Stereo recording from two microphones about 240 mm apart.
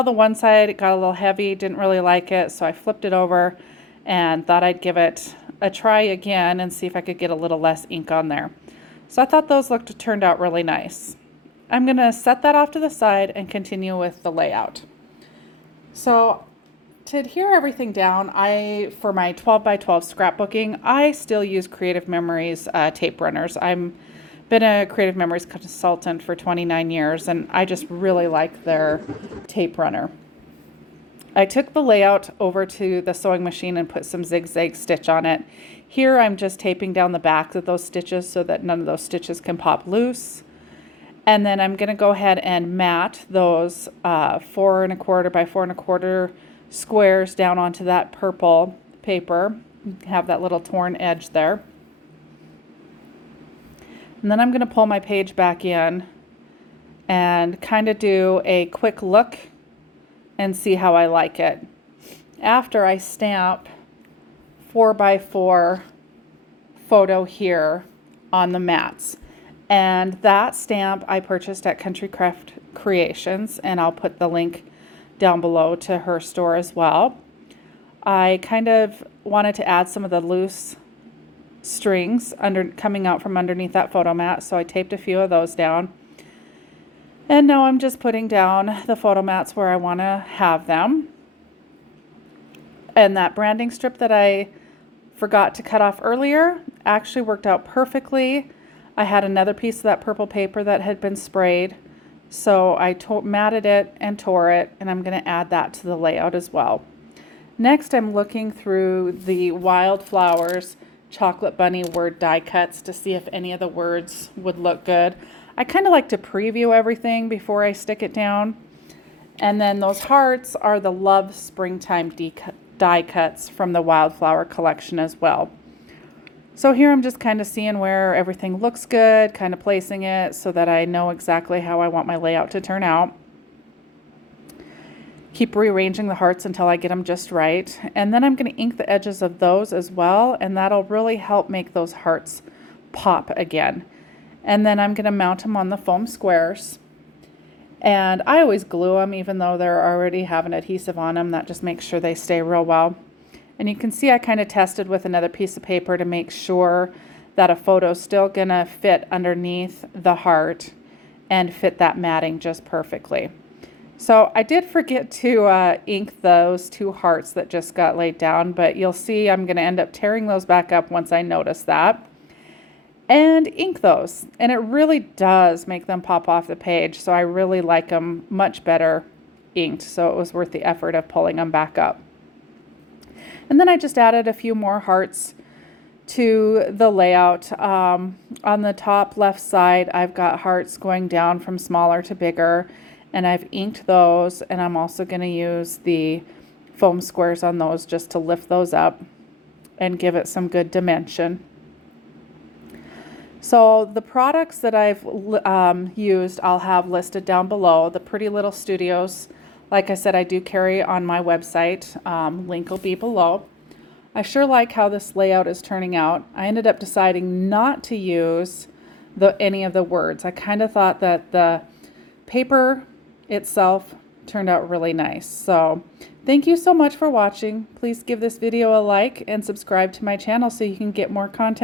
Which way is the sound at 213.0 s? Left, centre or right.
Left.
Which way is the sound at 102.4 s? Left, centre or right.
Left.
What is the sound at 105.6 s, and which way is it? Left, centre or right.
Speech, left.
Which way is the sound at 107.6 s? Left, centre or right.
Centre.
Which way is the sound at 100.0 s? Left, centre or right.
Left.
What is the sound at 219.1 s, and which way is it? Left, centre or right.
A woman's voice, centre.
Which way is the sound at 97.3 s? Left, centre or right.
Centre.